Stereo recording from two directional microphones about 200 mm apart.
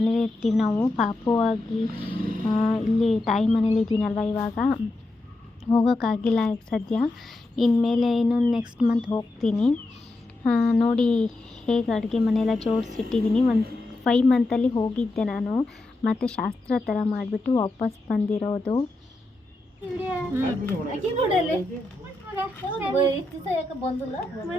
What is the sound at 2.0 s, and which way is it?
Music, 25° left (ahead or behind).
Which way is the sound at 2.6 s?
Centre (ahead or behind).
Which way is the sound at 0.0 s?
Centre (ahead or behind).